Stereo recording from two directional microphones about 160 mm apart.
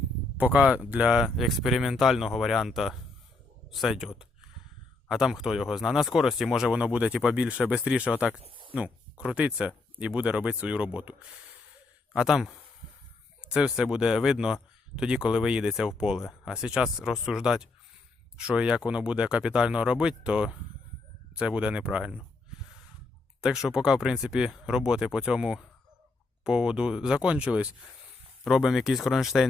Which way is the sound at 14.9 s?
5° right (ahead or behind).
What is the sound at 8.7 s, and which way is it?
Speech, 5° right (ahead or behind).